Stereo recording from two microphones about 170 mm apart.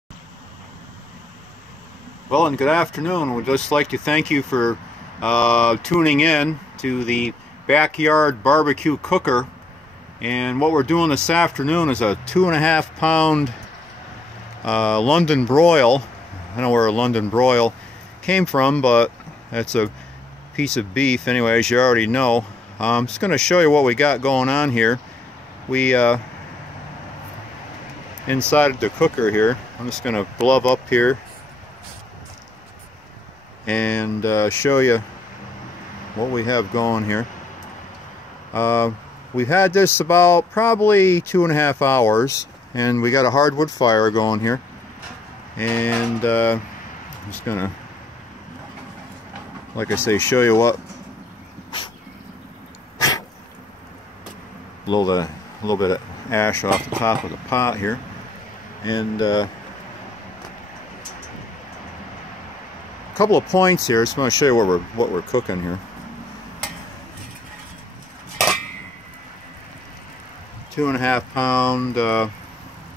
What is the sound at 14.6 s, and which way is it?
Speech, 5° left (ahead or behind).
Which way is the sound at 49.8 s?
15° left (ahead or behind).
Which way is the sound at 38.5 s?
15° left (ahead or behind).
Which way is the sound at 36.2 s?
20° left (ahead or behind).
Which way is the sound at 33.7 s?
10° left (ahead or behind).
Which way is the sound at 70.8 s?
10° left (ahead or behind).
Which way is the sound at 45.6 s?
10° left (ahead or behind).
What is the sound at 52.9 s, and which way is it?
Sneeze, 20° left (ahead or behind).